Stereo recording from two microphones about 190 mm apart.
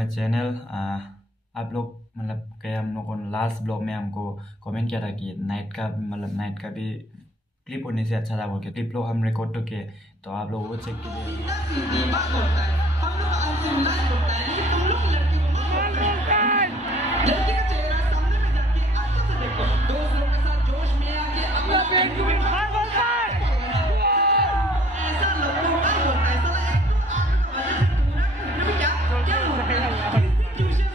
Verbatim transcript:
Channel आप लोग मतलब क्या हम लोगों ने लास्ट ब्लॉग में हमको कमेंट किया था कि नाइट का मतलब नाइट का भी क्लिप होने से अच्छा था बोल के क्लिप लोग हम रिकॉर्ड तो किए, तो आप लोग वो चेक कीजिए।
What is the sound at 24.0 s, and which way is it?
Music, 55° right (ahead or behind).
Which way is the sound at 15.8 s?
40° right (ahead or behind).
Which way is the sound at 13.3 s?
35° right (ahead or behind).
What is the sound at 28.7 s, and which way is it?
Music, 40° right (ahead or behind).